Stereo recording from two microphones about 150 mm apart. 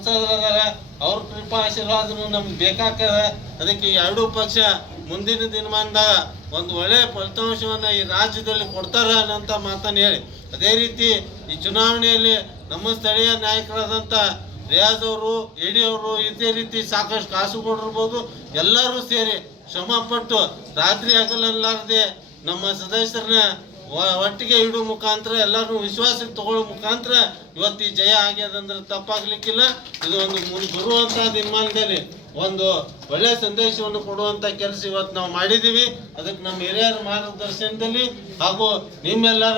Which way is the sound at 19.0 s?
15° right (ahead or behind).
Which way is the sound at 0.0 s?
15° right (ahead or behind).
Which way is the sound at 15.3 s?
10° right (ahead or behind).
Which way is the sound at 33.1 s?
35° left (ahead or behind).